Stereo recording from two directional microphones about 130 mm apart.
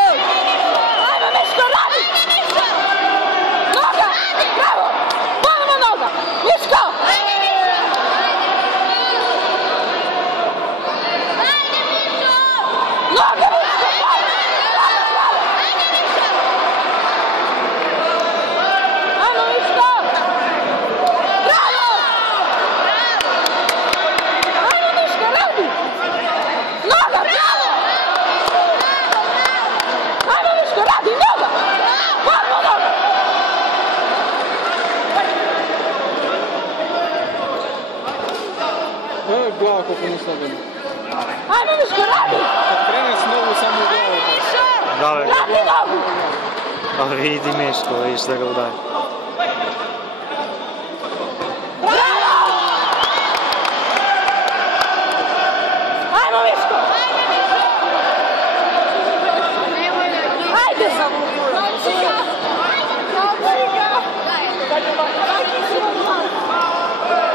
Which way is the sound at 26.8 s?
35° right (ahead or behind).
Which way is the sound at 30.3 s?
40° right (ahead or behind).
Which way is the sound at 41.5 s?
40° right (ahead or behind).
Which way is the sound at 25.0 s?
40° right (ahead or behind).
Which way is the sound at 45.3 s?
40° right (ahead or behind).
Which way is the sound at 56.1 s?
40° right (ahead or behind).